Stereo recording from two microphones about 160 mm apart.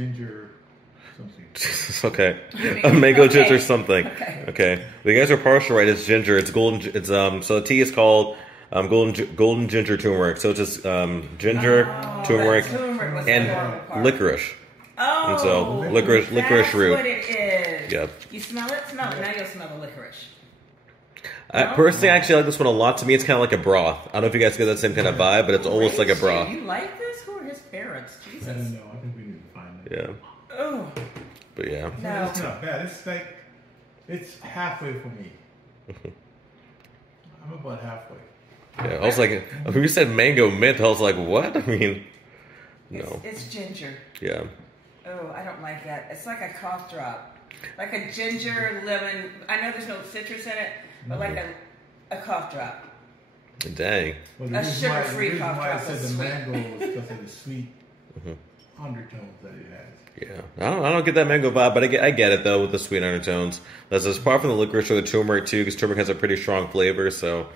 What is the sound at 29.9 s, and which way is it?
Burping, 5° right (ahead or behind).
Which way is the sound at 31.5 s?
5° right (ahead or behind).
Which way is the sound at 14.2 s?
35° right (ahead or behind).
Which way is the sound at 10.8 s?
5° right (ahead or behind).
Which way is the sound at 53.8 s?
5° right (ahead or behind).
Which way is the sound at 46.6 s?
25° left (ahead or behind).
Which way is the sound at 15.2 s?
10° right (ahead or behind).